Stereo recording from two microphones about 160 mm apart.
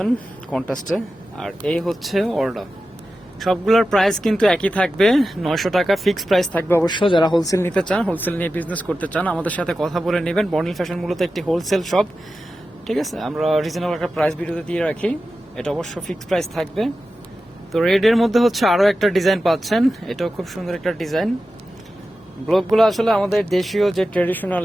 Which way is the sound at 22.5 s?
Centre (ahead or behind).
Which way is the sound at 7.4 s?
20° left (ahead or behind).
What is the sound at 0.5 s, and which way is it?
Speech, 5° left (ahead or behind).